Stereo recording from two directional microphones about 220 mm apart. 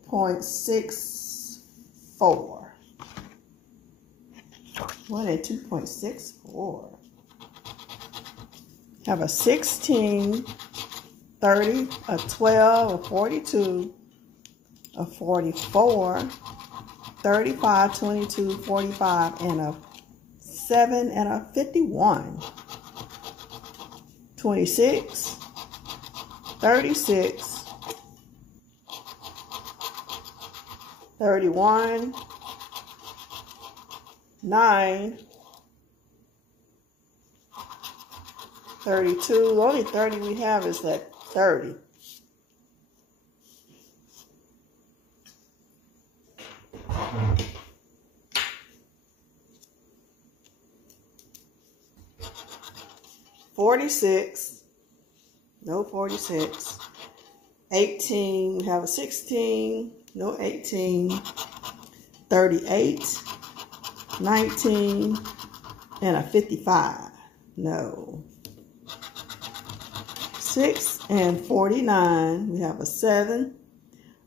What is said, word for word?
point six four. one and two point six four. Have a sixteen, thirty, a twelve, a forty-two, a forty-four, thirty-five, twenty-two, forty-five, and a seven and a fifty-one. twenty-six, thirty-six, thirty-one, nine, thirty-two. The only thirty we have is that thirty. forty-six, no forty-six, eighteen, we have a sixteen, no eighteen, thirty-eight, nineteen, and a fifty-five, no, six and forty-nine, we have a seven,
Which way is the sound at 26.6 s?
15° right (ahead or behind).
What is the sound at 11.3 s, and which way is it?
A woman's voice, 15° right (ahead or behind).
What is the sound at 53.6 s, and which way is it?
Speech, 20° right (ahead or behind).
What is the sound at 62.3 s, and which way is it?
Speech, 20° right (ahead or behind).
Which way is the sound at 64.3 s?
15° right (ahead or behind).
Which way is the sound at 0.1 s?
25° right (ahead or behind).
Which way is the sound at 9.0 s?
15° right (ahead or behind).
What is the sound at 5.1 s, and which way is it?
Speech, 25° right (ahead or behind).